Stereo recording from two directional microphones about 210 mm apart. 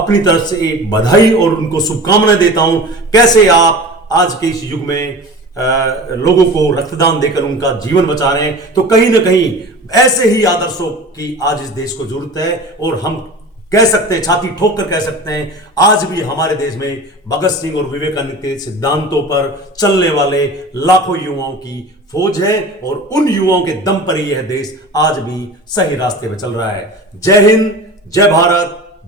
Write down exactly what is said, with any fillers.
अपनी तरफ से बधाई और उनको शुभकामनाएं देता हूं। कैसे आप आज के इस युग में आ, लोगों को रक्तदान देकर उनका जीवन बचा रहे हैं, तो कहीं ना कहीं ऐसे ही आदर्शों की आज इस देश को जरूरत है। और हम कह सकते हैं, छाती ठोक कर कह सकते हैं, आज भी हमारे देश में भगत सिंह और विवेकानंद के सिद्धांतों पर चलने वाले लाखों युवाओं की फौज है और उन युवाओं के दम पर ही यह देश आज भी सही रास्ते पर चल रहा है। जय हिंद, जय भारत।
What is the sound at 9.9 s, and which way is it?
A man's voice, 15° left (ahead or behind).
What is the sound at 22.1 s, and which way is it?
Speech, 15° left (ahead or behind).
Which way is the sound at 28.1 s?
15° left (ahead or behind).